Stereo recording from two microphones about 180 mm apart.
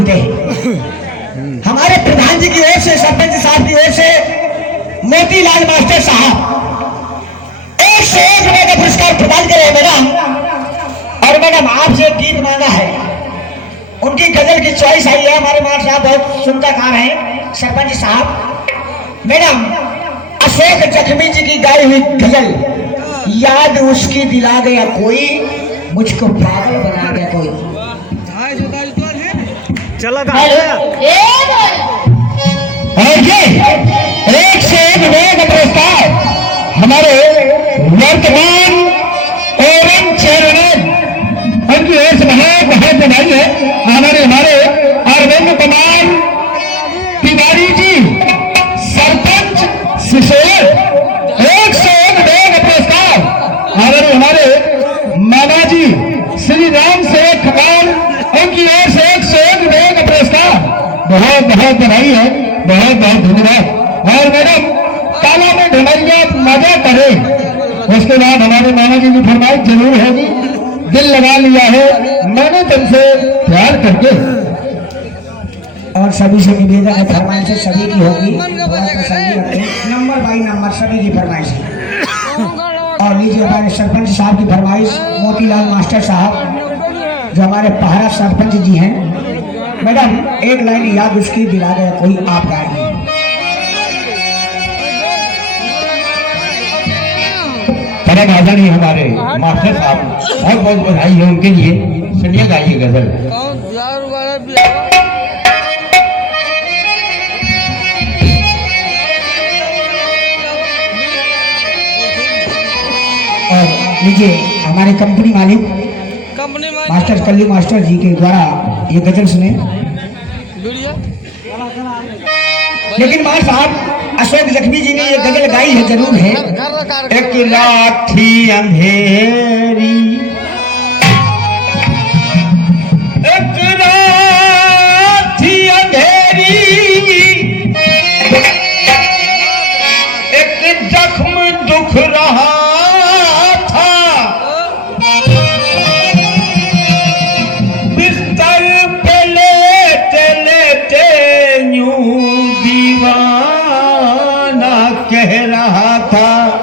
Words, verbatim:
हमारे प्रधान जी की ओर से, सरपंच साहब की ओर से मोतीलाल मास्टर साहब एक से एक रुपए का पुरस्कार प्रदान करे मैडम। और मैडम आपसे एक गीत मांगा है, उनकी गजल की चॉइस आई है। हमारे मास्टर साहब बहुत सुनताकार हैं सरपंच साहब। मैडम अशोक जख्मी जी की गाई हुई गजल, याद उसकी दिला गया कोई, मुझको पागल बना गया कोई। चला था एक से एक रुपए का पुरस्कार हमारे वर्तमान एवं चेयरमैन उनकी ओर से बहुत बहुत बधाई है। हमारे हमारे अरविंद कुमार तिवारी जी सरपंच सिसोर, एक से एक रुपए का पुरस्कार हमारे हमारे मामा जी श्री राम सेवक खकार उनकी ओर से एक से एक रुपए का पुरस्कार, बहुत बहुत बधाई है, बहुत बहुत धन्यवाद। और मैडम काला में ढमैया मजा करे, उसके बाद हमारे मामा जी की फरमाइश जरूर होगी, दिल लगा लिया है मैंने तुमसे प्यार करके। और सभी से निवेदन है, फरमाइश सभी की होगी, नंबर बाई नंबर सभी की फरमाइश। और लीजिए हमारे सरपंच साहब की फरमाइश, मोतीलाल मास्टर साहब जो हमारे पहाड़ा सरपंच जी हैं। मैडम एक लाइन याद उसकी दिला गया कोई, आप गाइए। परम आदरणीय हमारे मास्टर साहब, बहुत बहुत बधाई है उनके लिए। सुनिए गाइए गजल। और लीजिए हमारे कंपनी मालिक मास्टर कल्लू मास्टर जी के द्वारा ये गजल सुने। लेकिन मार साहब अशोक जख्मी जी ने ये गजल गाई है जरूर है। एक लाठी अंधेरी एक लाठी अंधेरी एक जख्म दुख रहा कह रहा था।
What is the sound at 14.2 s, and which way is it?
Speech, 45° left (ahead or behind).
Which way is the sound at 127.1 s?
50° left (ahead or behind).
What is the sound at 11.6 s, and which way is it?
A man's voice, 40° left (ahead or behind).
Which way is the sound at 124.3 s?
45° left (ahead or behind).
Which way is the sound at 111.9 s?
55° left (ahead or behind).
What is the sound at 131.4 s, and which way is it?
Music, 55° left (ahead or behind).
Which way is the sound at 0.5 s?
5° right (ahead or behind).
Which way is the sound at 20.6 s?
65° left (ahead or behind).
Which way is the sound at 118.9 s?
45° left (ahead or behind).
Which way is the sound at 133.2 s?
55° left (ahead or behind).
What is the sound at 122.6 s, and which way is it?
A man's voice, 45° left (ahead or behind).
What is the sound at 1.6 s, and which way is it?
A man's voice, 55° left (ahead or behind).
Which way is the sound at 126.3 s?
20° left (ahead or behind).